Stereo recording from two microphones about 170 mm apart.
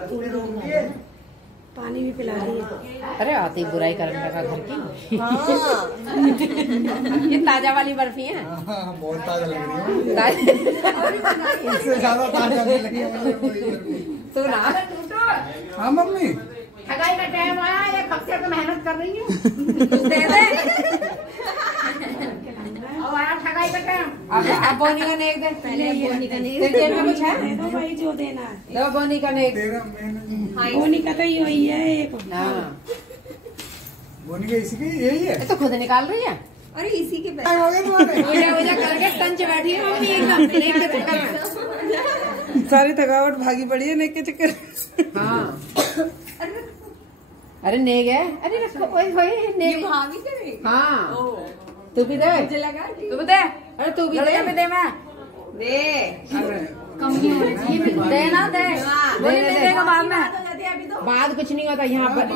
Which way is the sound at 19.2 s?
25° right (ahead or behind).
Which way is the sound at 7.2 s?
20° right (ahead or behind).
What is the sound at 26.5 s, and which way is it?
A woman's voice, 20° right (ahead or behind).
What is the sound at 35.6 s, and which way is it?
A woman's voice, 20° right (ahead or behind).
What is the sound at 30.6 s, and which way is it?
A woman's voice, 35° right (ahead or behind).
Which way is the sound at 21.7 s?
20° right (ahead or behind).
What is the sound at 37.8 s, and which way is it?
A woman's voice, 40° right (ahead or behind).